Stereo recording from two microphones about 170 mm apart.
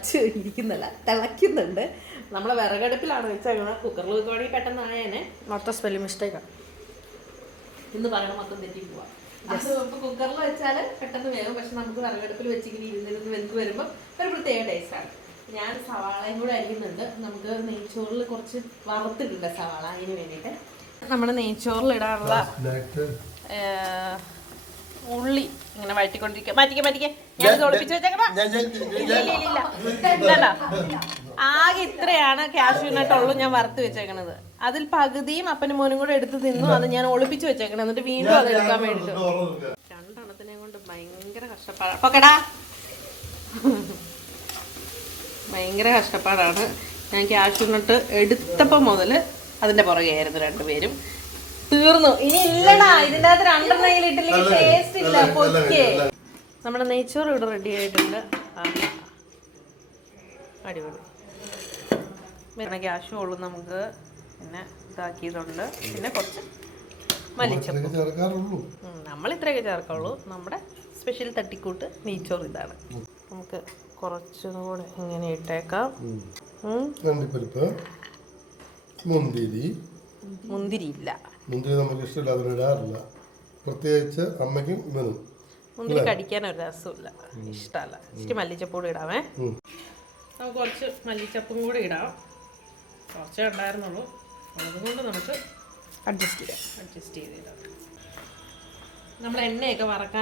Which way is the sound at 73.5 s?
5° right (ahead or behind).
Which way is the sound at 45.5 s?
15° right (ahead or behind).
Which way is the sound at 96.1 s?
50° left (ahead or behind).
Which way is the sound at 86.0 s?
Centre (ahead or behind).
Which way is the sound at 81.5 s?
55° right (ahead or behind).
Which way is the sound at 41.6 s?
20° right (ahead or behind).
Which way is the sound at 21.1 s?
5° left (ahead or behind).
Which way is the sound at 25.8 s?
Centre (ahead or behind).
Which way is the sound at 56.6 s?
5° right (ahead or behind).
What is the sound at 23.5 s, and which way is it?
A woman's voice, centre (ahead or behind).